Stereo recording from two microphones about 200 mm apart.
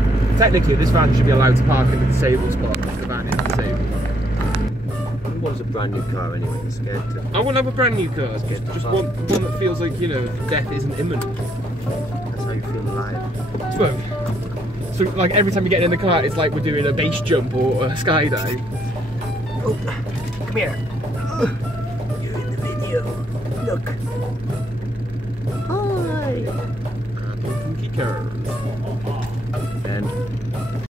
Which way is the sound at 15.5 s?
35° right (ahead or behind).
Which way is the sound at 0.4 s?
20° right (ahead or behind).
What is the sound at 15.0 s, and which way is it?
Speech, 35° right (ahead or behind).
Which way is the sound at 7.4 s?
25° right (ahead or behind).